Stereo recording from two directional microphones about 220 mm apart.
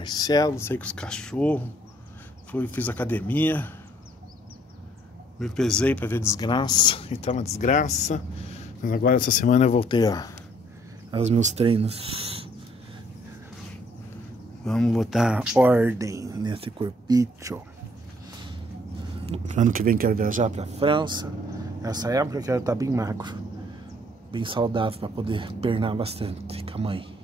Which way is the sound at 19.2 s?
30° right (ahead or behind).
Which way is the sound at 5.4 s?
Centre (ahead or behind).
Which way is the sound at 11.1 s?
30° right (ahead or behind).